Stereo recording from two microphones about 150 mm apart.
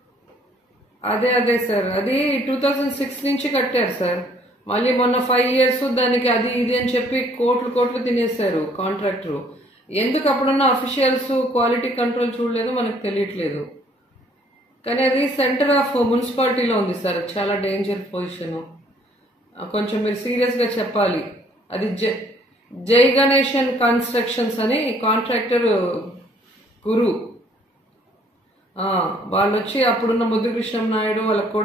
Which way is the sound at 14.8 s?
40° left (ahead or behind).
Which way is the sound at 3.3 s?
45° left (ahead or behind).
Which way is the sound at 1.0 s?
45° left (ahead or behind).